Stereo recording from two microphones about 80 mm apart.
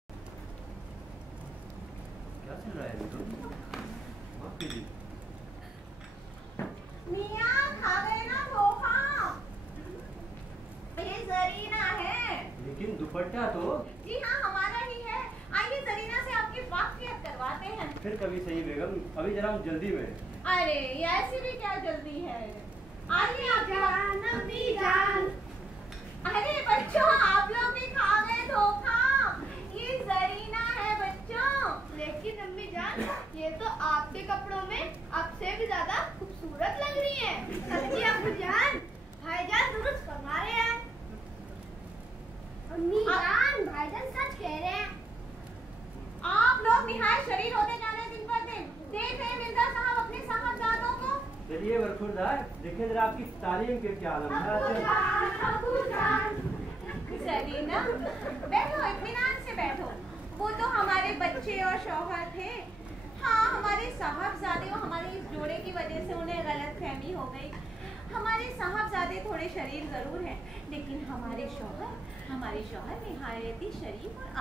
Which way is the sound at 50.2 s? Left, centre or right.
Centre.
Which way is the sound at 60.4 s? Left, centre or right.
Centre.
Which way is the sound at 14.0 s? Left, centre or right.
Centre.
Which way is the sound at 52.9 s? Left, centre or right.
Centre.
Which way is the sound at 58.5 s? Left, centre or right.
Centre.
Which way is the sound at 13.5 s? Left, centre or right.
Centre.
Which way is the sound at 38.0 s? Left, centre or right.
Centre.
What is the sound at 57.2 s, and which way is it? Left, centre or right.
Chatter, centre.